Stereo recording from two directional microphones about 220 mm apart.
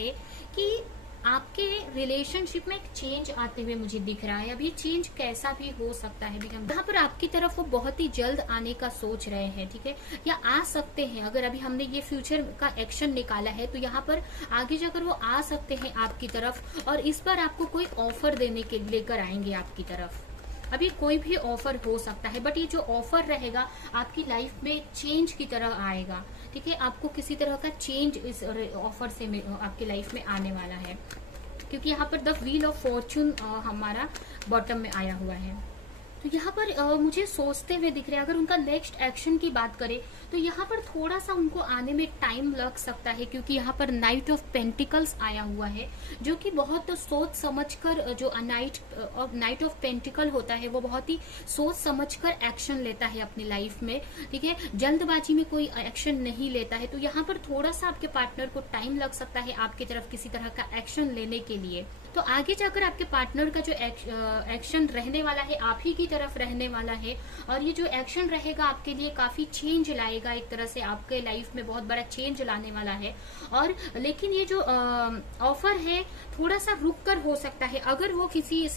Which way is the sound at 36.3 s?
45° left (ahead or behind).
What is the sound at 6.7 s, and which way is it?
A woman's voice, 40° left (ahead or behind).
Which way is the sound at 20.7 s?
45° left (ahead or behind).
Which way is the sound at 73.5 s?
50° left (ahead or behind).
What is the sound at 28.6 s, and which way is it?
Speech, 50° left (ahead or behind).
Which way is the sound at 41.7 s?
45° left (ahead or behind).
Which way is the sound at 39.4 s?
50° left (ahead or behind).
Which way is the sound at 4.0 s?
50° left (ahead or behind).